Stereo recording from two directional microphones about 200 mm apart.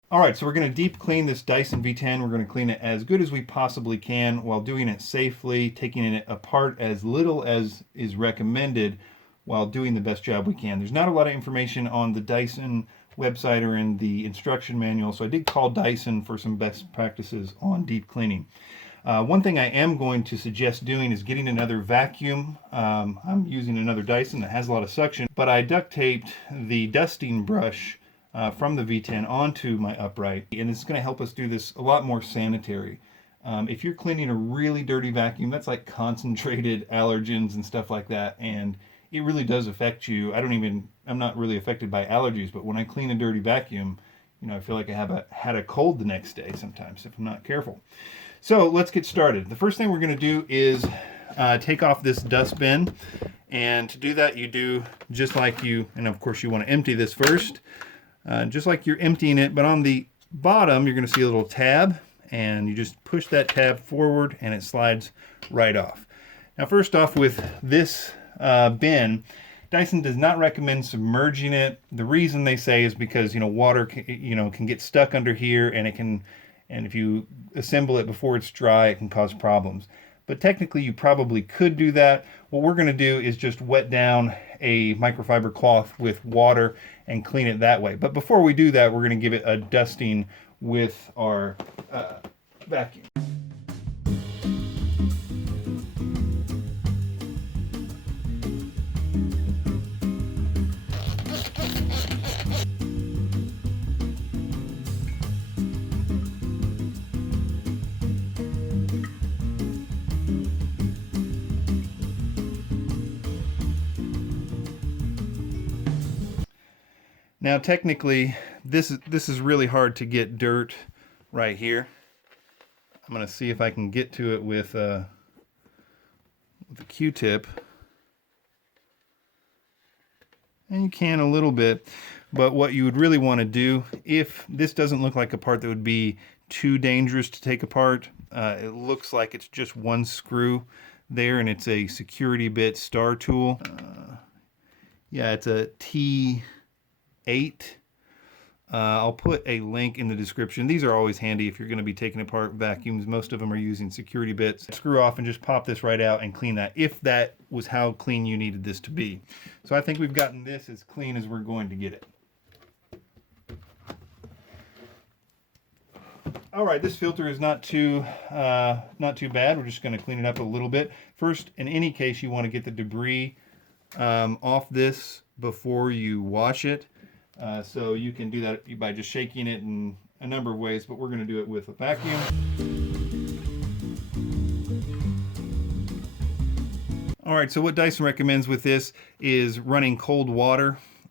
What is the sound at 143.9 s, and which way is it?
Dog, 50° left (ahead or behind).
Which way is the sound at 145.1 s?
50° left (ahead or behind).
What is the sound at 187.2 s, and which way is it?
Speech, 45° left (ahead or behind).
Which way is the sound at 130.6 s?
50° left (ahead or behind).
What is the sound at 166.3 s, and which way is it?
Speech, 35° left (ahead or behind).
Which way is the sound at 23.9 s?
30° left (ahead or behind).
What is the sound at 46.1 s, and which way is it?
Speech, 35° left (ahead or behind).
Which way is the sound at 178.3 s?
40° left (ahead or behind).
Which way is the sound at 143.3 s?
50° left (ahead or behind).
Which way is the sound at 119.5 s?
50° left (ahead or behind).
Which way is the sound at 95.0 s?
Centre (ahead or behind).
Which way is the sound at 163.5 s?
10° right (ahead or behind).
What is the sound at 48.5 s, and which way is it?
Speech, 30° left (ahead or behind).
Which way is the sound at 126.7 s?
50° left (ahead or behind).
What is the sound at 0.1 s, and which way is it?
Speech, 25° left (ahead or behind).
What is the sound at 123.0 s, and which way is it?
Speech, 50° left (ahead or behind).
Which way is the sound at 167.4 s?
35° left (ahead or behind).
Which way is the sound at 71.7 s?
35° left (ahead or behind).